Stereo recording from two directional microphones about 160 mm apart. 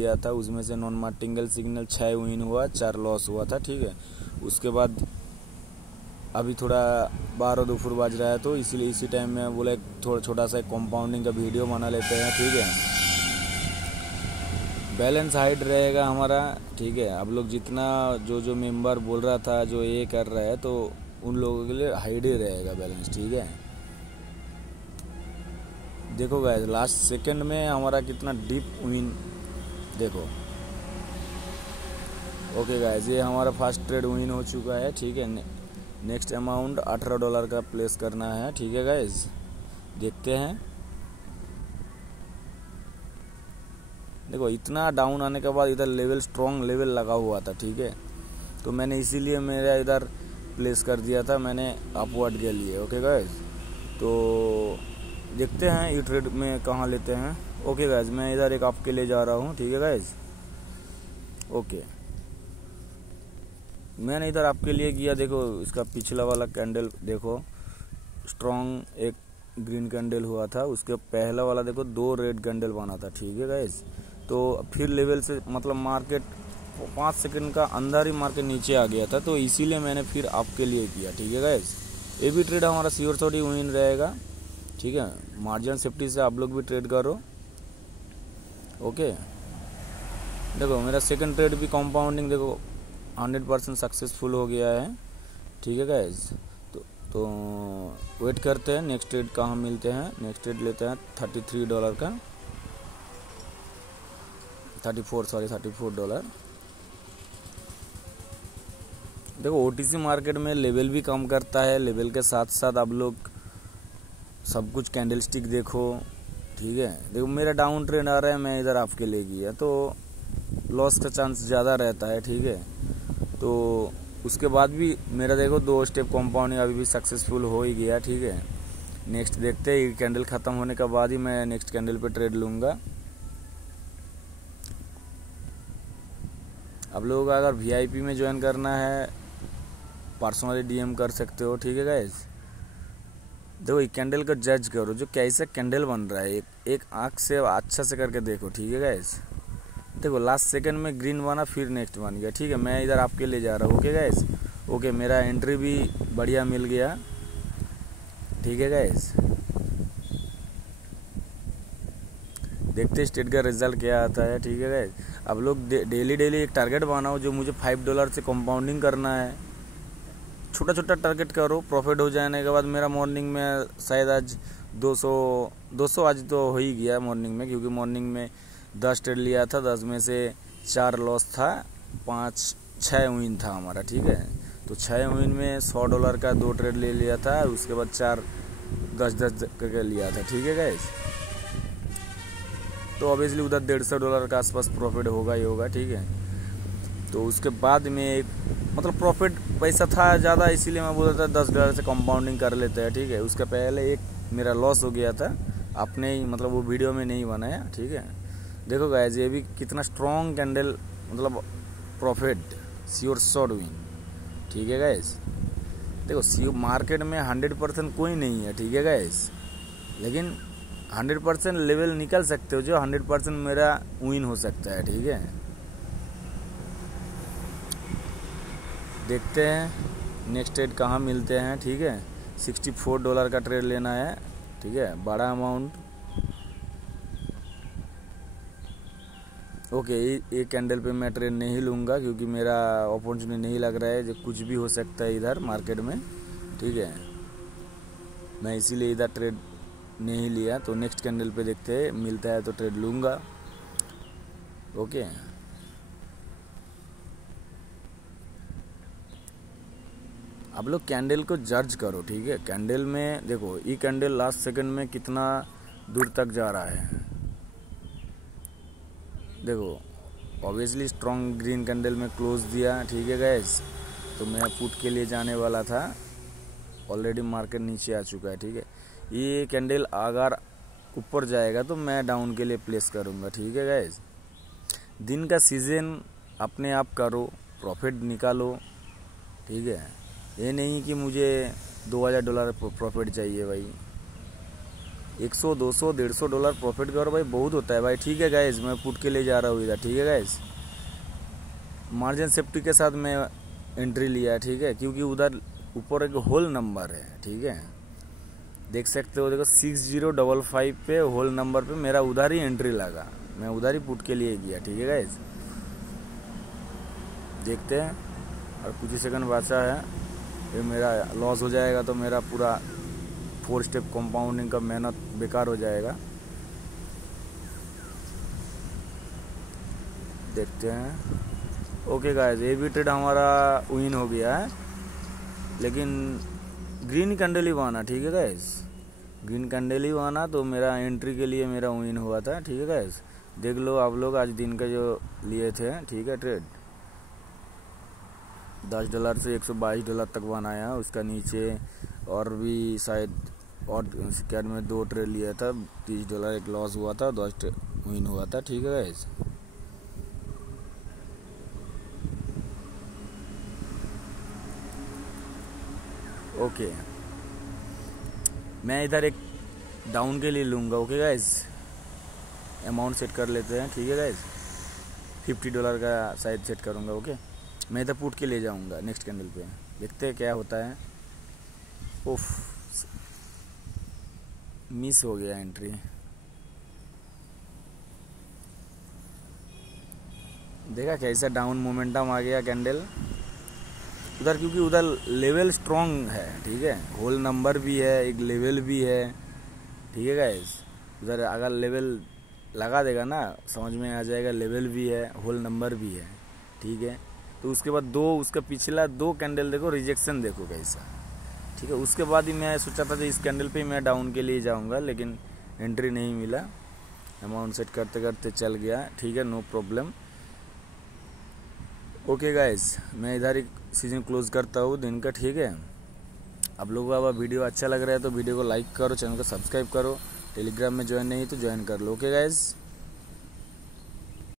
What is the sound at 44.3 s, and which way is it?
Speech, 25° right (ahead or behind).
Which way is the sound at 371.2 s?
10° left (ahead or behind).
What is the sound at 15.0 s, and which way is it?
Speech, 30° right (ahead or behind).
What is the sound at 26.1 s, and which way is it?
Speech, 25° right (ahead or behind).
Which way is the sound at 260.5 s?
20° right (ahead or behind).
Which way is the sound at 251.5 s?
20° right (ahead or behind).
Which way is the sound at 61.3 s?
15° right (ahead or behind).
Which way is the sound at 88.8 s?
25° right (ahead or behind).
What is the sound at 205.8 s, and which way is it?
Speech, 20° right (ahead or behind).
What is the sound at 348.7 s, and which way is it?
Speech, 15° right (ahead or behind).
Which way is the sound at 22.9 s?
25° right (ahead or behind).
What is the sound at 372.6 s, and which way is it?
Speech, 15° right (ahead or behind).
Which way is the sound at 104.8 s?
20° right (ahead or behind).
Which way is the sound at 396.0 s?
15° right (ahead or behind).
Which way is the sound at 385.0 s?
15° right (ahead or behind).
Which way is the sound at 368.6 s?
10° right (ahead or behind).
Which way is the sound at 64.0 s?
15° right (ahead or behind).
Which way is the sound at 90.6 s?
25° right (ahead or behind).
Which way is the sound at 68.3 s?
15° right (ahead or behind).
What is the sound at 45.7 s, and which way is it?
Speech, 20° right (ahead or behind).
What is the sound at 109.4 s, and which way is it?
Speech, 15° right (ahead or behind).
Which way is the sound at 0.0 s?
25° right (ahead or behind).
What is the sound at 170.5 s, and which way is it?
Speech, 15° right (ahead or behind).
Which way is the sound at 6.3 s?
25° right (ahead or behind).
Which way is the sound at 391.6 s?
5° right (ahead or behind).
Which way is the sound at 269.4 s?
15° right (ahead or behind).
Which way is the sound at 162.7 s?
20° right (ahead or behind).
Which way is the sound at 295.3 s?
15° right (ahead or behind).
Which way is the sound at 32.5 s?
25° right (ahead or behind).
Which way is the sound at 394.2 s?
20° right (ahead or behind).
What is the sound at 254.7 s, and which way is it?
Speech, 20° right (ahead or behind).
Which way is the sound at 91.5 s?
30° right (ahead or behind).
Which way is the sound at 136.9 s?
25° right (ahead or behind).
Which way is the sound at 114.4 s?
20° right (ahead or behind).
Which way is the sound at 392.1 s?
20° right (ahead or behind).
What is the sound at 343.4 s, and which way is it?
Speech, 10° right (ahead or behind).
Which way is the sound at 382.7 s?
10° left (ahead or behind).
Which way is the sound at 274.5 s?
15° right (ahead or behind).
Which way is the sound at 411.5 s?
20° right (ahead or behind).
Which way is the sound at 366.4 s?
15° right (ahead or behind).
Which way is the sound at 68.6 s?
10° right (ahead or behind).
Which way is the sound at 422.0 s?
20° right (ahead or behind).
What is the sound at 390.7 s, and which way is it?
Speech, 20° right (ahead or behind).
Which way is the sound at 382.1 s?
10° right (ahead or behind).